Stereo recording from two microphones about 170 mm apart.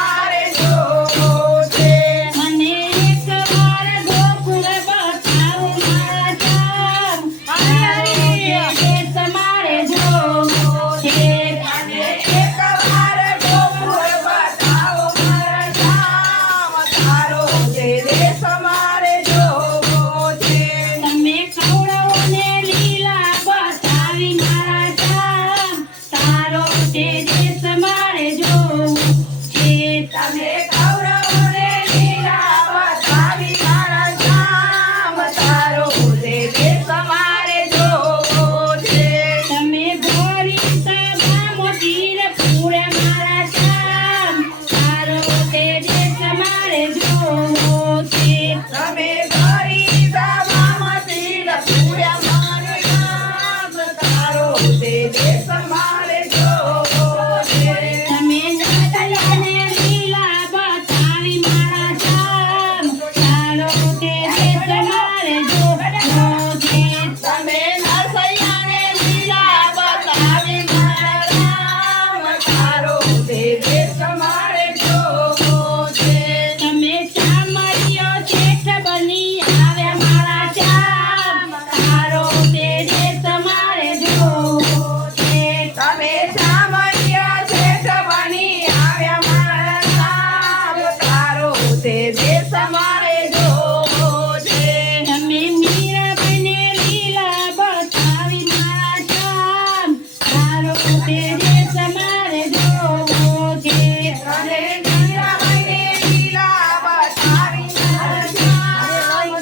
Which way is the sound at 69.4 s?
30° left (ahead or behind).